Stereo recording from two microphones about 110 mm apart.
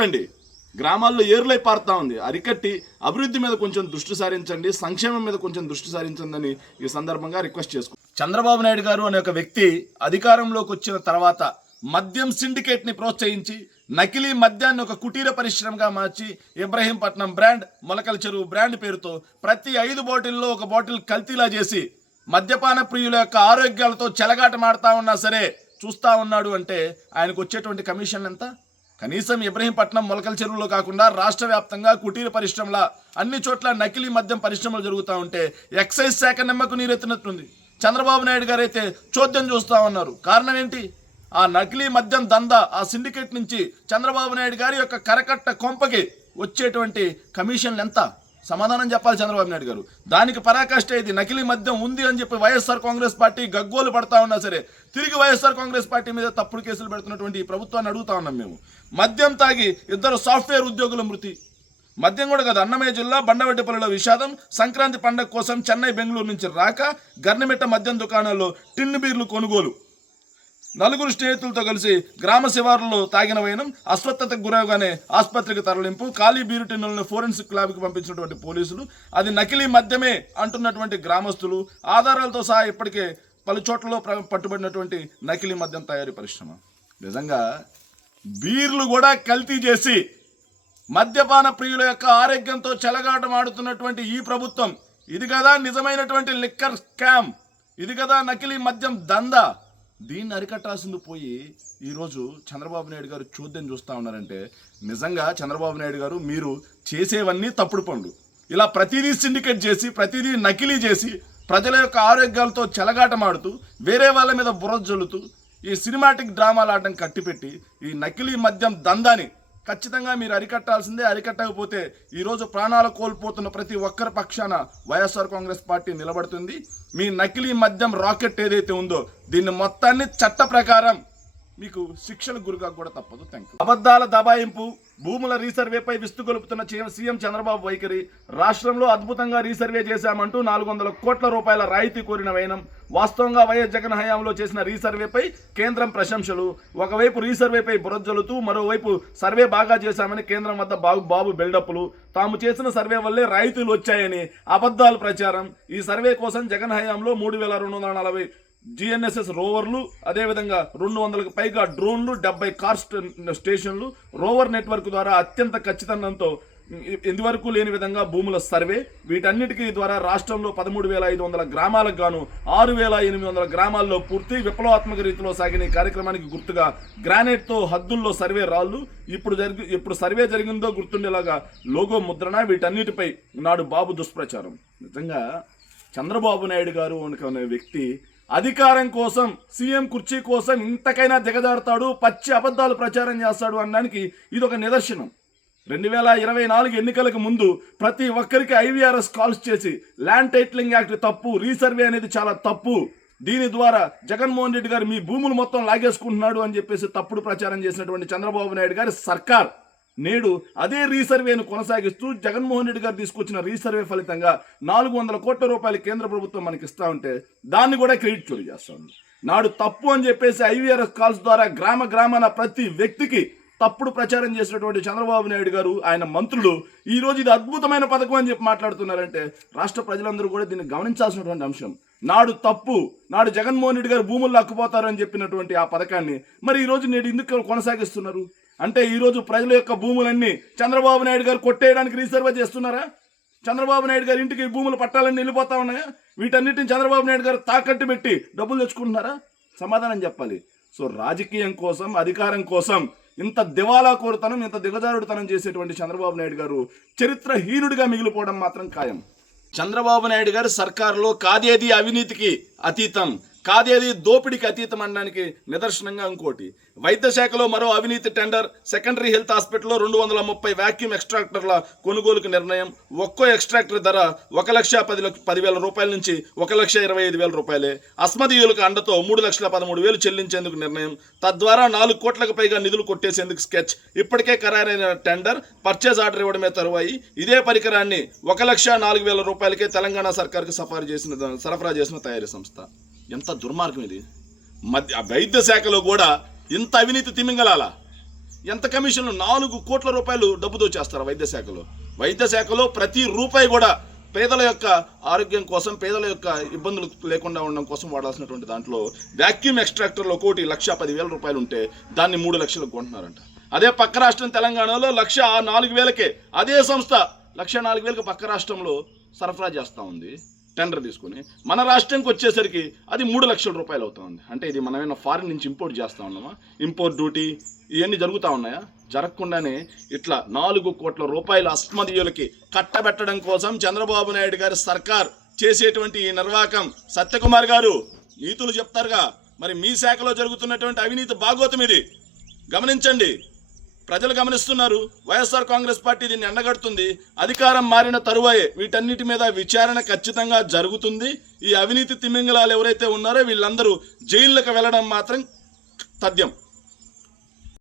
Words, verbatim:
అండి గ్రామాల్లో ఏర్లై పారుతా ఉంది. అరికట్టి అభివృద్ధి మీద కొంచెం దృష్టి సారించండి, సంక్షేమం మీద కొంచెం దృష్టి సారించండి అని ఈ సందర్భంగా రిక్వెస్ట్ చేసుకుంటాం. చంద్రబాబు నాయుడు గారు అనే ఒక వ్యక్తి అధికారంలోకి వచ్చిన తర్వాత మద్యం సిండికేట్ని ప్రోత్సహించి నకిలీ మద్యాన్ని ఒక కుటీర పరిశ్రమగా మార్చి ఇబ్రహీంపట్నం బ్రాండ్, మొలకల చెరువు బ్రాండ్ పేరుతో ప్రతి ఐదు బాటిల్లో ఒక బాటిల్ కల్తీలా చేసి మద్యపాన ప్రియుల యొక్క ఆరోగ్యాలతో చెలగాట మాడుతూ ఉన్నా సరే చూస్తూ ఉన్నాడు అంటే ఆయనకు వచ్చేటువంటి కమిషన్ ఎంత? కనీసం ఇబ్రహీంపట్నం, మొలకల చెరువులో కాకుండా రాష్ట్ర వ్యాప్తంగా కుటీర పరిశ్రమల అన్ని చోట్ల నకిలీ మద్యం పరిశ్రమలు జరుగుతూ ఉంటే ఎక్సైజ్ శాఖ నిమ్మకు నీరెత్తినట్టుంది. చంద్రబాబు నాయుడు గారు అయితే చోద్యం చూస్తూ ఉన్నారు. కారణం ఏంటి? ఆ నకిలీ మద్యం దందా, ఆ సిండికేట్ నుంచి చంద్రబాబు నాయుడు గారి యొక్క కరకట్ట కొంపకి వచ్చేటువంటి కమిషన్లు ఎంత? సమాధానం చెప్పాలి చంద్రబాబు నాయుడు గారు. దానికి పరాకాష్ట ఇది. నకిలీ మద్యం ఉంది అని చెప్పి వైఎస్ఆర్ కాంగ్రెస్ పార్టీ గగ్గోలు పడతా ఉన్నా సరే తిరిగి వైఎస్ఆర్ కాంగ్రెస్ పార్టీ మీద తప్పుడు కేసులు పెడుతున్నటువంటి ఈ ప్రభుత్వాన్ని అడుగుతా ఉన్నాం మేము. మద్యం తాగి ఇద్దరు సాఫ్ట్వేర్ ఉద్యోగుల మృతి. మద్యం కూడా కదా, అన్నమయ్య జిల్లా బండవెడ్డిపల్లిలో విషాదం. సంక్రాంతి పండుగ కోసం చెన్నై, బెంగళూరు నుంచి రాక గర్నిమిట్ట మద్యం దుకాణాల్లో టిన్ బీర్లు కొనుగోలు. నలుగురు స్నేహితులతో కలిసి గ్రామ శివారులో తాగిన వైనం అస్వస్థతకు గురవగానే ఆసుపత్రికి తరలింపు. ఖాళీ బీరు టిన్నులను ఫోరెన్సిక్ ల్యాబ్కి పంపించినటువంటి పోలీసులు అది నకిలీ మద్యమే అంటున్నటువంటి గ్రామస్తులు. ఆధారాలతో సహా ఇప్పటికే పలు చోట్లలో పట్టుబడినటువంటి నకిలీ మద్యం తయారీ పరిశ్రమ. నిజంగా బీర్లు కూడా కల్తీ చేసి మద్యపాన ప్రియుల యొక్క ఆరోగ్యంతో చెలగాటమాడుతున్నటువంటి ఈ ప్రభుత్వం, ఇది కదా నిజమైనటువంటి లిక్కర్ స్కామ్, ఇది కదా నకిలీ మద్యం దందా. దీన్ని అరికట్టాల్సింది పోయి ఈరోజు చంద్రబాబు నాయుడు గారు చూద్దాం చూస్తూ ఉన్నారంటే నిజంగా చంద్రబాబు నాయుడు గారు మీరు చేసేవన్నీ తప్పుడు పనులు. ఇలా ప్రతిదీ సిండికేట్ చేసి ప్రతిదీ నకిలీ చేసి ప్రజల యొక్క ఆరోగ్యాలతో చెలగాటమాడుతూ వేరే వాళ్ళ మీద బుర్ర జల్లుతూ ఈ సినిమాటిక్ డ్రామాలు ఆడటం కట్టిపెట్టి ఈ నకిలీ మద్యం దందాని ఖచ్చితంగా మీరు అరికట్టాల్సిందే. అరికట్టకపోతే ఈరోజు ప్రాణాలు కోల్పోతున్న ప్రతి ఒక్కరి పక్షాన వైఎస్ఆర్ కాంగ్రెస్ పార్టీ నిలబడుతుంది. మీ నకిలీ మద్యం రాకెట్ ఏదైతే ఉందో దీన్ని మొత్తాన్ని చట్ట ప్రకారం మీకు శిక్షలకు గురిగా కూడా తప్పదు. Thank you. అబద్ధాల దబాయింపు, భూముల రీసర్వేపై విస్తుగొలుపుతున్న సీఎం చంద్రబాబు వైఖరి. రాష్ట్రంలో అద్భుతంగా రీసర్వే చేశామంటూ నాలుగు వందల కోట్ల రూపాయల రాయితీ కోరిన వైనం. వాస్తవంగా వైఎస్ జగన్ హయాంలో చేసిన రీసర్వేపై కేంద్రం ప్రశంసలు. ఒకవైపు రీసర్వేపై బురజలుతూ మరోవైపు సర్వే బాగా చేశామని కేంద్రం వద్ద బాబు బాబు బిల్డప్లు. తాము చేసిన సర్వే వల్లే రాయితీలు వచ్చాయని అబద్ధాలు ప్రచారం. ఈ సర్వే కోసం జగన్ హయాంలో మూడు వేల రెండు వందల నలభై జిఎన్ఎస్ఎస్ రోవర్లు, అదేవిధంగా రెండు వందలకు పైగా డ్రోన్లు, డెబ్బై కార్ స్టేషన్లు, రోవర్ నెట్వర్క్ ద్వారా అత్యంత ఖచ్చితంతో ఇంతవరకు లేని విధంగా భూముల సర్వే. వీటన్నిటికీ ద్వారా రాష్ట్రంలో పదమూడు వేల ఐదు వందల గ్రామాలకు గాను ఆరు వేల ఎనిమిది వందల గ్రామాల్లో పూర్తి విప్లవాత్మక రీతిలో సాగిన ఈ కార్యక్రమానికి గుర్తుగా గ్రానైట్తో హద్దుల్లో సర్వే రాళ్లు. ఇప్పుడు జరిగి ఇప్పుడు సర్వే జరిగిందో గుర్తుండేలాగా లోగో ముద్రణ. వీటన్నిటిపై నాడు బాబు దుష్ప్రచారం. నిజంగా చంద్రబాబు నాయుడు గారు అనే వ్యక్తి అధికారం కోసం, సీఎం కుర్చీ కోసం ఇంతకైనా దిగజారుతాడు, పచ్చి అబద్ధాలు ప్రచారం చేస్తాడు అనడానికి ఇది ఒక నిదర్శనం. రెండు వేల ఇరవై నాలుగు ఎన్నికలకు ముందు ప్రతి ఒక్కరికి ఐవీఆర్ఎస్ కాల్స్ చేసి ల్యాండ్ టైటిలింగ్ యాక్ట్ తప్పు, రీసర్వే అనేది చాలా తప్పు, దీని ద్వారా జగన్మోహన్ రెడ్డి గారు మీ భూములు మొత్తం లాగేసుకుంటున్నాడు అని చెప్పేసి తప్పుడు ప్రచారం చేసినటువంటి చంద్రబాబు నాయుడు గారి సర్కార్ నేడు అదే రీసర్వేను కొనసాగిస్తూ జగన్మోహన్ రెడ్డి గారు తీసుకొచ్చిన రీసర్వే ఫలితంగా నాలుగు వందల కోట్ల రూపాయలు కేంద్ర ప్రభుత్వం మనకి ఇస్తా ఉంటే దాన్ని కూడా క్రెడిట్ చోరీ చేస్తా ఉంది. నాడు తప్పు అని చెప్పేసి ఐవీఆర్ఎస్ కాల్స్ ద్వారా గ్రామ గ్రామాన ప్రతి వ్యక్తికి తప్పుడు ప్రచారం చేసినటువంటి చంద్రబాబు నాయుడు గారు, ఆయన మంత్రులు ఈ రోజు ఇది అద్భుతమైన పథకం అని చెప్పి మాట్లాడుతున్నారంటే రాష్ట్ర ప్రజలందరూ కూడా దీన్ని గమనించాల్సినటువంటి అంశం. నాడు తప్పు, నాడు జగన్మోహన్ రెడ్డి గారు భూములు లాక్కుపోతారని చెప్పినటువంటి ఆ పథకాన్ని మరి ఈ రోజు నేడు ఎందుకు కొనసాగిస్తున్నారు అంటే ఈ రోజు ప్రజల యొక్క భూములన్నీ చంద్రబాబు నాయుడు గారు కొట్టేయడానికి రీసర్వే చేస్తున్నారా? చంద్రబాబు నాయుడు గారి ఇంటికి భూములు పట్టాలన్నీ వెళ్ళిపోతా ఉన్నాయా? వీటన్నిటిని చంద్రబాబు నాయుడు గారు తాకట్టు పెట్టి డబ్బులు తెచ్చుకుంటున్నారా? సమాధానం చెప్పాలి. సో రాజకీయం కోసం, అధికారం కోసం ఇంత దివాలా కోరుతనం, ఇంత దిగజారుడుతనం చేసేటువంటి చంద్రబాబు నాయుడు గారు చరిత్రహీనుడిగా మిగిలిపోవడం మాత్రం ఖాయం. చంద్రబాబు నాయుడు గారు సర్కారులో కాదేది అవినీతికి అతీతం, కాదేది దోపిడికి అతీతం అనడానికి నిదర్శనంగా ఇంకోటి, వైద్య శాఖలో మరో అవినీతి టెండర్, సెకండరీ హెల్త్ హాస్పిటల్లో రెండు వందల ముప్పై వ్యాక్యూమ్ ఎక్స్ట్రాక్టర్ల కొనుగోలుకు నిర్ణయం. ఒక్కో ఎక్స్ట్రాక్టర్ ధర ఒక లక్ష పది లక్ష పదివేల రూపాయల నుంచి ఒక లక్ష ఇరవై ఐదు వేల రూపాయలే. అస్మదీయులకు అండతో మూడు లక్షల పదమూడు వేలు చెల్లించేందుకు నిర్ణయం. తద్వారా నాలుగు కోట్లకు పైగా నిధులు కొట్టేసేందుకు స్కెచ్. ఇప్పటికే ఖరారైన టెండర్, పర్చేజ్ ఆర్డర్ ఇవ్వడమే తరువాయి. ఇదే పరికరాన్ని ఒక లక్ష నాలుగు వేల రూపాయలకే తెలంగాణ సర్కార్కు సఫారీ చేసిన సరఫరా చేసిన తయారీ సంస్థ. ఎంత దుర్మార్గం ఇది! మధ్య వైద్య శాఖలో కూడా ఇంత అవినీతి తిమింగలాల. ఎంత కమిషన్లు? నాలుగు కోట్ల రూపాయలు డబ్బు దోచేస్తారు వైద్య శాఖలో. వైద్య శాఖలో ప్రతి రూపాయి కూడా పేదల యొక్క ఆరోగ్యం కోసం, పేదల యొక్క ఇబ్బందులు లేకుండా ఉండడం కోసం వాడాల్సినటువంటి దాంట్లో వ్యాక్యూమ్ ఎక్స్ట్రాక్టర్లో కోటి లక్ష పదివేల రూపాయలు ఉంటే దాన్ని మూడు లక్షలకు కొంటున్నారంట. అదే పక్క రాష్ట్రం తెలంగాణలో లక్ష నాలుగు వేలకే అదే సంస్థ లక్ష నాలుగు వేలకు పక్క రాష్ట్రంలో సరఫరా చేస్తూ ఉంది టెండర్ తీసుకుని. మన రాష్ట్రానికి వచ్చేసరికి అది మూడు లక్షల రూపాయలు అవుతుంది. అంటే ఇది మనమేనా ఫారిన్ నుంచి ఇంపోర్ట్ చేస్తూ ఉన్నామా? ఇంపోర్ట్ డ్యూటీ ఇవన్నీ జరుగుతూ ఉన్నాయా? జరగకుండానే ఇట్లా నాలుగు కోట్ల రూపాయల అస్మదీయులకి కట్టబెట్టడం కోసం చంద్రబాబు నాయుడు గారి సర్కార్ చేసేటువంటి ఈ నిర్వాకం. సత్యకుమార్ గారు నీతులు చెప్తారుగా, మరి మీ శాఖలో జరుగుతున్నటువంటి అవినీతి భాగోతం ఇది గమనించండి. ప్రజలు గమనిస్తున్నారు. వైఎస్ఆర్ కాంగ్రెస్ పార్టీ దీన్ని ఎండగడుతుంది. అధికారం మారిన తరువాయే వీటన్నిటి మీద విచారణ ఖచ్చితంగా జరుగుతుంది. ఈ అవినీతి తిమింగలాలు ఎవరైతే ఉన్నారో వీళ్ళందరూ జైళ్ళకు వెళ్ళడం మాత్రం తథ్యం.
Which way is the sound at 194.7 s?
20° left (ahead or behind).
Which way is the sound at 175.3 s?
35° left (ahead or behind).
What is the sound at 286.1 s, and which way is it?
A man's voice, 5° left (ahead or behind).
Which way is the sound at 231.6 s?
30° left (ahead or behind).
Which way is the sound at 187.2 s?
35° left (ahead or behind).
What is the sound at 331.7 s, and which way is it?
A man's voice, 5° left (ahead or behind).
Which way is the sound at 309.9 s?
Centre (ahead or behind).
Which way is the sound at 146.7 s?
Centre (ahead or behind).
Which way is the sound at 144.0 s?
25° left (ahead or behind).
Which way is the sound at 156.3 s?
30° left (ahead or behind).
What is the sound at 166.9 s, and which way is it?
A man's voice, 30° left (ahead or behind).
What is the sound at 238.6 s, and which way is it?
A man's voice, 35° left (ahead or behind).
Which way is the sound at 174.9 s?
50° left (ahead or behind).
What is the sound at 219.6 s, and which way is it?
A man's voice, 35° left (ahead or behind).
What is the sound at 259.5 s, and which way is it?
A man's voice, centre (ahead or behind).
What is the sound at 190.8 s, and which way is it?
Speech, 30° left (ahead or behind).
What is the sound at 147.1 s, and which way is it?
A man's voice, 25° left (ahead or behind).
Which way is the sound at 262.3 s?
Centre (ahead or behind).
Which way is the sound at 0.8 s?
5° right (ahead or behind).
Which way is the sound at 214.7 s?
35° left (ahead or behind).